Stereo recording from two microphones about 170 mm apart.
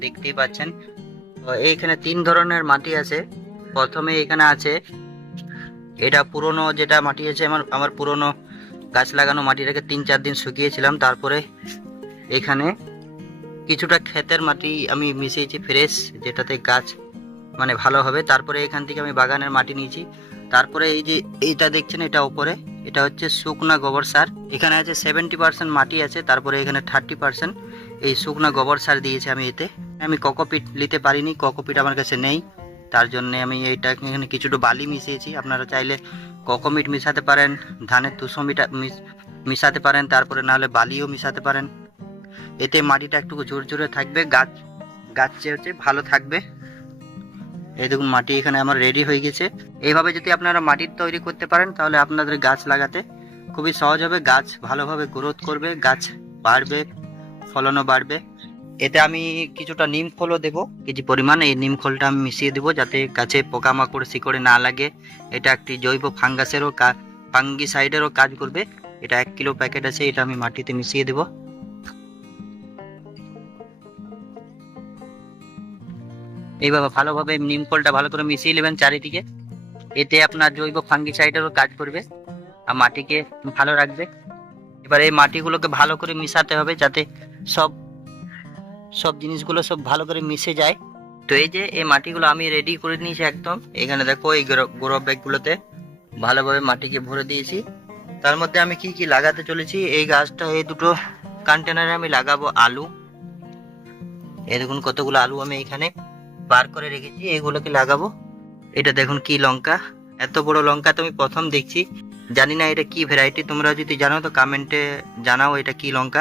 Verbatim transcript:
দেখতেই পাচ্ছেন। এইখানে তিন ধরনের মাটি আছে। প্রথমে এখানে আছে এটা পুরনো যেটা মাটি আছে, আমার আমার পুরনো গাছ লাগানো মাটিটাকে তিন চার দিন শুকিয়েছিলাম। তারপরে এখানে কিছুটা ক্ষেতের মাটি আমি মিশিয়েছি ফ্রেশ, যেটাতে গাছ মানে ভালো হবে। তারপরে এখান থেকে আমি বাগানের মাটি নিয়েছি। তারপরে এই যে এইটা দেখছেন এটা উপরে, এটা হচ্ছে শুকনা গোবর সার। এখানে আছে সেভেন্টি পার্সেন্ট মাটি আছে, তারপরে এখানে থার্টি পার্সেন্ট এই শুকনা গোবর সার দিয়েছি আমি। এতে আমি কোকোপিট নিতে পারিনি, কোকোপিট আমার কাছে নেই, তার জন্য আমি এইটা এখানে কিছুটা বালি মিশিয়েছি। আপনারা চাইলে কোকোমিট মিশাতে পারেন, ধানের তুষো মিটা মিশাতে পারেন, তারপরে নাহলে বালিও মিশাতে পারেন। এতে মাটিটা একটু ঝুরঝুরে থাকবে, গাছ গাছ হচ্ছে ভালো থাকবে। এই দেখুন মাটি এখানে আমার রেডি হয়ে গেছে। এইভাবে যদি আপনারা মাটির তৈরি করতে পারেন তাহলে আপনাদের গাছ লাগাতে খুবই সহজ হবে, গাছ ভালোভাবে গ্রোথ করবে, গাছ বাড়বে, ফলনও বাড়বে। এতে আমি কিছুটা নিম খোলও দেবো কিছু পরিমাণ। এই নিম খোলটা আমি মিশিয়ে দেবো যাতে গাছে পোকামাকড় শিকড়ে না লাগে। এটা একটি জৈব ফাঙ্গাসেরও ফাঙ্গিসাইডেরও কাজ করবে। এটা এক কিলো প্যাকেট আছে, এটা আমি মাটিতে মিশিয়ে দেবো। এইভাবে ভালোভাবে নিম খোলটা ভালো করে মিশিয়ে নেবেন চারিদিকে। এতে আপনার জৈব ফাঙ্গিসাইডেরও কাজ করবে আর মাটিকে ভালো রাখবে। এবার এই মাটিগুলোকে ভালো করে মিশাতে হবে যাতে সব সব জিনিসগুলো সব ভালো করে মিশে যায়। তো এই যে এই মাটিগুলো আমি রেডি করে নিয়েছি একদম। এখানে দেখো এই গ্রো ব্যাগগুলোতে ভালোভাবে মাটিকে ভরে দিয়েছি। তার মধ্যে আমি কি কি লাগাতে চলেছি, এই গাছটা এই দুটো কন্টেনারে আমি লাগাবো আলু। এই দেখুন কতগুলো আলু আমি এখানে বার করে রেখেছি, এগুলোকে লাগাবো। এটা দেখুন কি লঙ্কা, এত বড় লঙ্কা তো আমি প্রথম দেখছি, জানি না এটা কি ভ্যারাইটি। তোমরা যদি জানো তো কমেন্টে জানাও এটা কি লঙ্কা।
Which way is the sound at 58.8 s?
Centre (ahead or behind).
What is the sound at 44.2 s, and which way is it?
Speech, 5° left (ahead or behind).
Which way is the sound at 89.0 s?
30° right (ahead or behind).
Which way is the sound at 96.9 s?
10° left (ahead or behind).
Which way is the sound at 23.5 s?
5° left (ahead or behind).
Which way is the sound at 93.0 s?
10° right (ahead or behind).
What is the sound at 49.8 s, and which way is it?
A man's voice, centre (ahead or behind).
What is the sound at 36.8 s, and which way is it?
Speech, 20° left (ahead or behind).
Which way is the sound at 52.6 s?
15° left (ahead or behind).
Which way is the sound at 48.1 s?
20° left (ahead or behind).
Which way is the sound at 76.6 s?
Centre (ahead or behind).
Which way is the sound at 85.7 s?
10° left (ahead or behind).